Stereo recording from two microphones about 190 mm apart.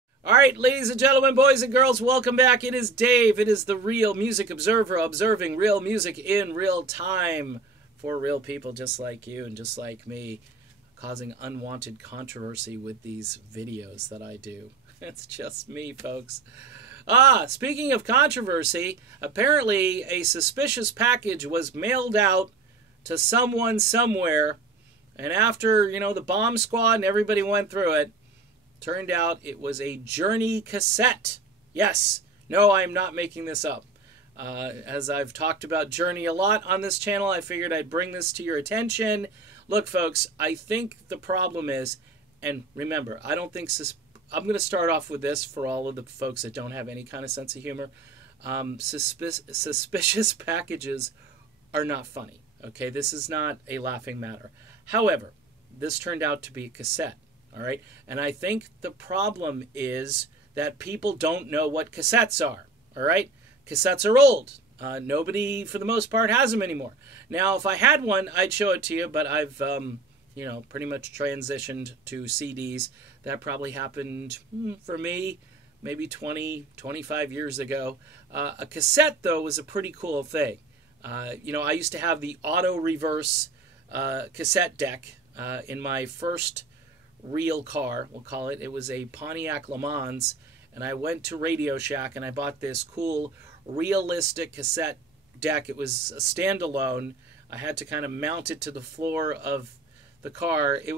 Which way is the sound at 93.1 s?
35° right (ahead or behind).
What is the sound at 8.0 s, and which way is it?
Speech, 15° right (ahead or behind).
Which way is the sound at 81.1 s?
10° right (ahead or behind).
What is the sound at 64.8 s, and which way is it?
Speech, 15° right (ahead or behind).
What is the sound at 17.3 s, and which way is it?
Speech, 15° right (ahead or behind).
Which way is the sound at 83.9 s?
15° right (ahead or behind).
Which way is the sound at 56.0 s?
10° right (ahead or behind).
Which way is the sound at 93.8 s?
15° right (ahead or behind).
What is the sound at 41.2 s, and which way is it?
Speech, 15° right (ahead or behind).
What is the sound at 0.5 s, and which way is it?
Speech, 15° right (ahead or behind).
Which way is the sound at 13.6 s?
15° right (ahead or behind).